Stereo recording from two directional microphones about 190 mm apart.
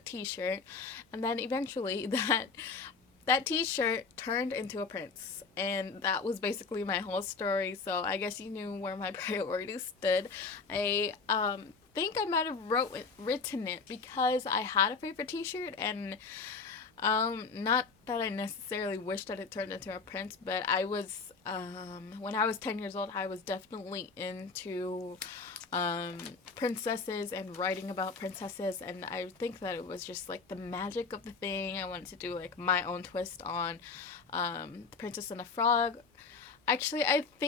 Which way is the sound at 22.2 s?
15° left (ahead or behind).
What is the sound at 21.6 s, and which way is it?
Speech, 30° left (ahead or behind).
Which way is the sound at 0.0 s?
10° left (ahead or behind).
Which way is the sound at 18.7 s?
15° left (ahead or behind).